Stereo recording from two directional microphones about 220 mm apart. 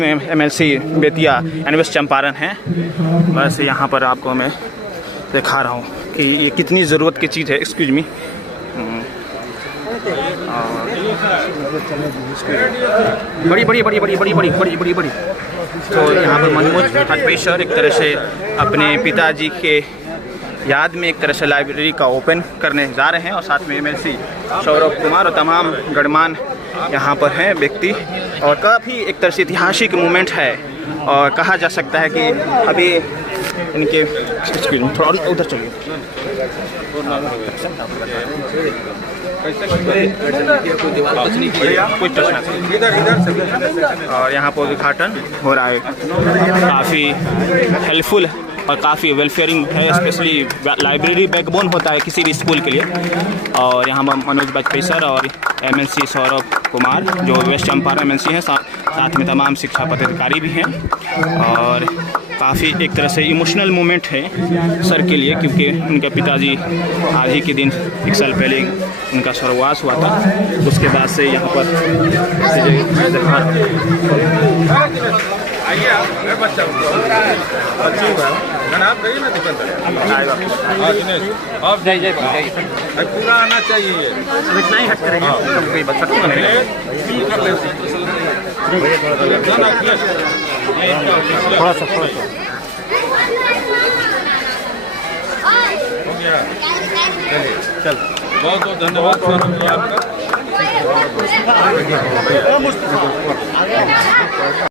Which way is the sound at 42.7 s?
15° left (ahead or behind).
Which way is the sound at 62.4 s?
30° left (ahead or behind).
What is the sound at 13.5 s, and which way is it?
A man's voice, 5° left (ahead or behind).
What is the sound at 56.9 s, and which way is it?
Speech, 30° left (ahead or behind).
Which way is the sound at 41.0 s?
45° right (ahead or behind).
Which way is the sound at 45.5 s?
15° left (ahead or behind).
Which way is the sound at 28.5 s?
15° left (ahead or behind).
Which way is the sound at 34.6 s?
25° left (ahead or behind).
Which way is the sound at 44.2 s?
5° left (ahead or behind).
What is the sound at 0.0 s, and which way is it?
A man's voice, centre (ahead or behind).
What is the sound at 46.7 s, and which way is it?
A man's voice, 30° left (ahead or behind).